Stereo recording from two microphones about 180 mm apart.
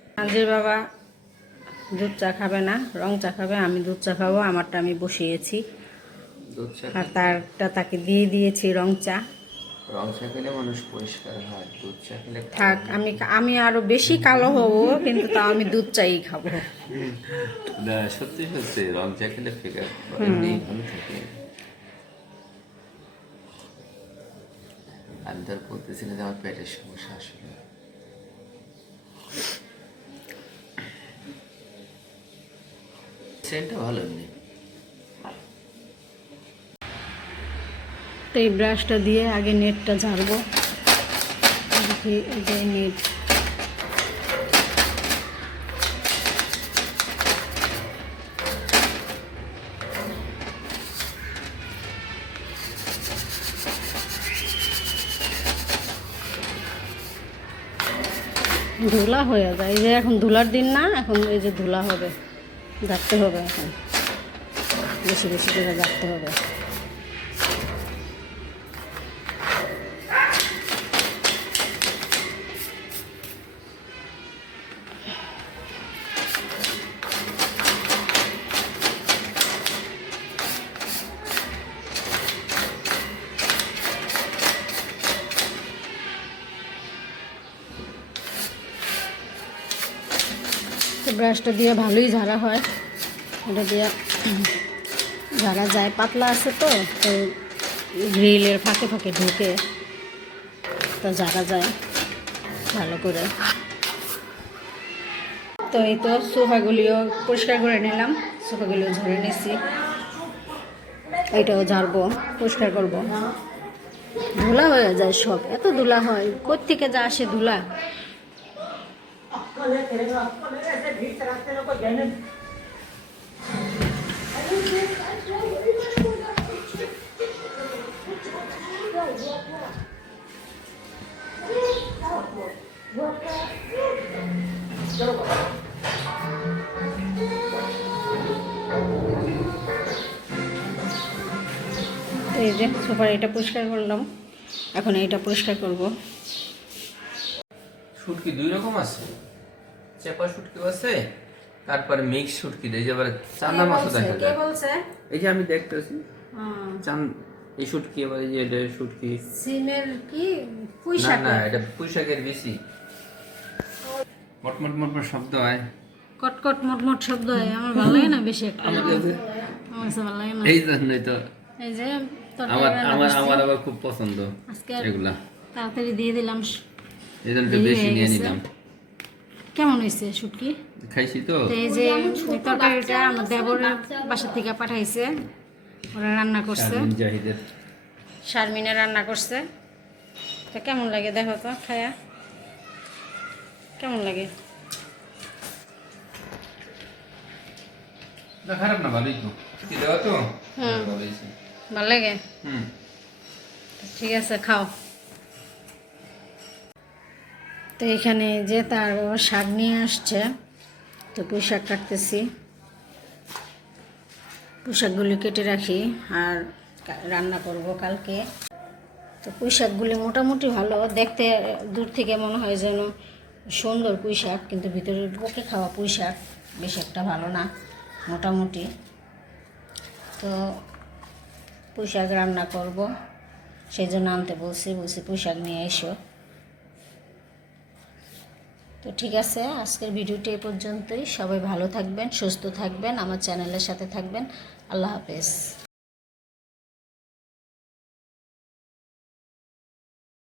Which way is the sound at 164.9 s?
55° right (ahead or behind).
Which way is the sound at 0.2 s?
5° left (ahead or behind).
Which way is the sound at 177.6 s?
Centre (ahead or behind).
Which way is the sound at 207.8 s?
20° right (ahead or behind).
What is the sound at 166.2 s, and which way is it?
Speech, centre (ahead or behind).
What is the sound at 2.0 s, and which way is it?
Speech, 5° left (ahead or behind).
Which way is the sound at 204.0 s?
5° left (ahead or behind).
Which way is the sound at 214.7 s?
10° right (ahead or behind).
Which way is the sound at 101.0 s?
Centre (ahead or behind).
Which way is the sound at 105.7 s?
Centre (ahead or behind).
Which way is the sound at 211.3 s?
20° right (ahead or behind).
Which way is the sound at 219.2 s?
15° right (ahead or behind).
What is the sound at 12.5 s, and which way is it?
A woman's voice, 20° left (ahead or behind).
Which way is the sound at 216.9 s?
30° right (ahead or behind).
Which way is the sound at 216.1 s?
15° right (ahead or behind).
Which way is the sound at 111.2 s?
10° left (ahead or behind).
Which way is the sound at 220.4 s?
35° right (ahead or behind).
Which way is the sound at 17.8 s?
15° right (ahead or behind).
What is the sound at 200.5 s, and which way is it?
A woman's voice, centre (ahead or behind).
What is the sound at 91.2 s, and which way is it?
Speech, 20° left (ahead or behind).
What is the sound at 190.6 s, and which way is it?
A woman's voice, 5° right (ahead or behind).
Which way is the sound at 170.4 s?
65° right (ahead or behind).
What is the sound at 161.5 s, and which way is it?
Speech, 15° right (ahead or behind).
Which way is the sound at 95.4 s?
15° left (ahead or behind).